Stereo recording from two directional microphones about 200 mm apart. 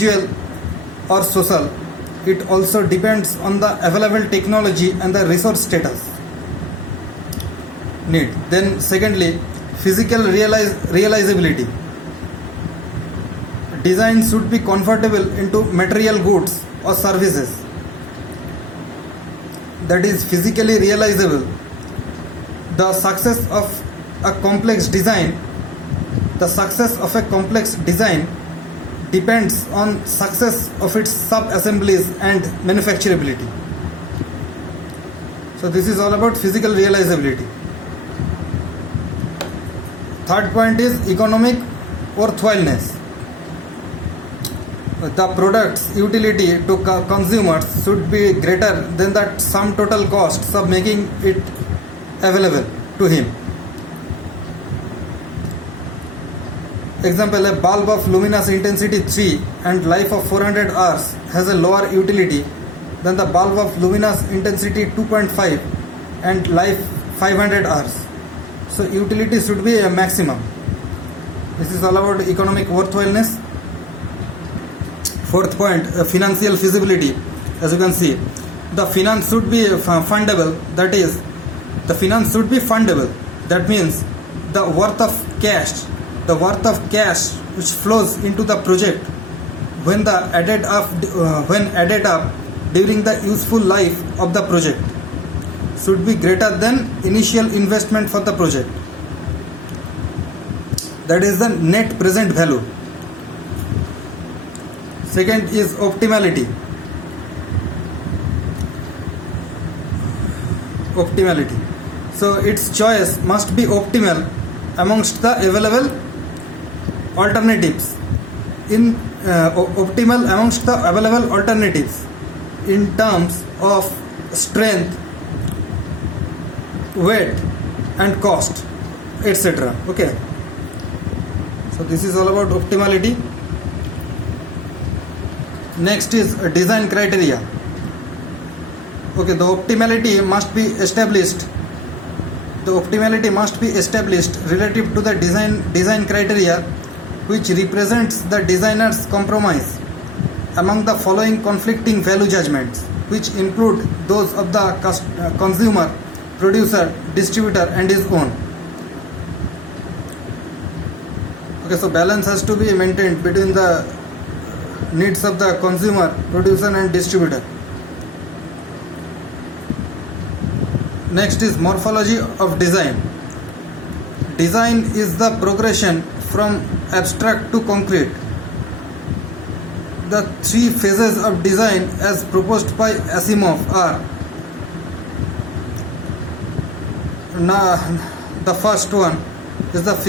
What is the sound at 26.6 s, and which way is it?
A man's voice, 15° left (ahead or behind).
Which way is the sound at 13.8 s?
15° left (ahead or behind).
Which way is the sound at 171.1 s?
15° left (ahead or behind).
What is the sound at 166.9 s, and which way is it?
A man's voice, 20° left (ahead or behind).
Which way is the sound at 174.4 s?
15° left (ahead or behind).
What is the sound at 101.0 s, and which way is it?
A woman's voice, 15° left (ahead or behind).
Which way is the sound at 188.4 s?
15° left (ahead or behind).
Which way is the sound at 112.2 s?
20° left (ahead or behind).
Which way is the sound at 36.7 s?
15° left (ahead or behind).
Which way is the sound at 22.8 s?
15° left (ahead or behind).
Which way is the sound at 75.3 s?
15° left (ahead or behind).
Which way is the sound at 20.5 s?
15° left (ahead or behind).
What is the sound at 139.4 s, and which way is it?
Speech, 20° left (ahead or behind).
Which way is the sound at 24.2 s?
15° left (ahead or behind).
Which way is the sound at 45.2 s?
15° left (ahead or behind).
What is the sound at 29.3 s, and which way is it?
A man's voice, 15° left (ahead or behind).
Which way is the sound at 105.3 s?
15° left (ahead or behind).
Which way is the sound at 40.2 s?
20° left (ahead or behind).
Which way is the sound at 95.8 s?
15° left (ahead or behind).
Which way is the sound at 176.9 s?
15° left (ahead or behind).